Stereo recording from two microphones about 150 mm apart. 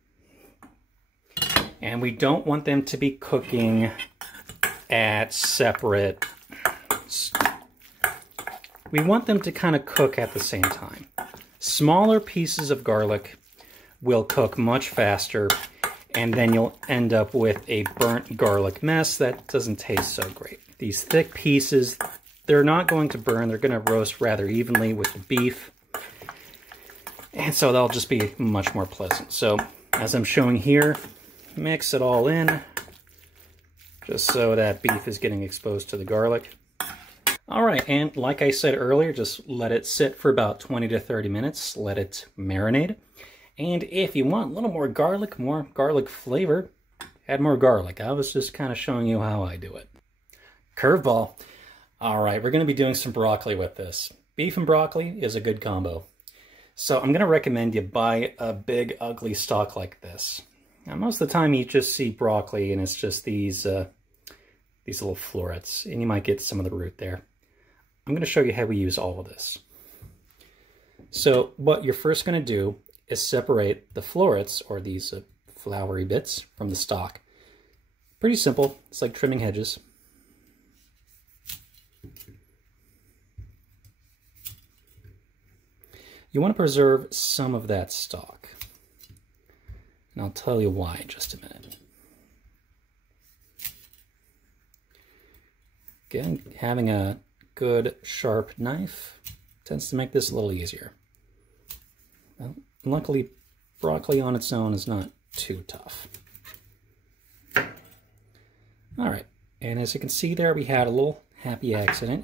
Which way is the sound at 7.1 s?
5° right (ahead or behind).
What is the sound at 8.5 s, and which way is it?
Speech, centre (ahead or behind).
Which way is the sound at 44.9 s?
Centre (ahead or behind).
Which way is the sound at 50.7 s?
20° right (ahead or behind).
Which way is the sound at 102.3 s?
35° right (ahead or behind).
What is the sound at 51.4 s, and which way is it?
Speech, 50° right (ahead or behind).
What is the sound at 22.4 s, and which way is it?
Speech, 5° right (ahead or behind).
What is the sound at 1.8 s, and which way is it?
Speech, 10° right (ahead or behind).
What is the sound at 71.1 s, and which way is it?
Speech, 35° right (ahead or behind).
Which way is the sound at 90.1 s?
45° right (ahead or behind).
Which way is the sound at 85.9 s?
40° right (ahead or behind).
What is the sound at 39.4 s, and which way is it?
Speech, 5° left (ahead or behind).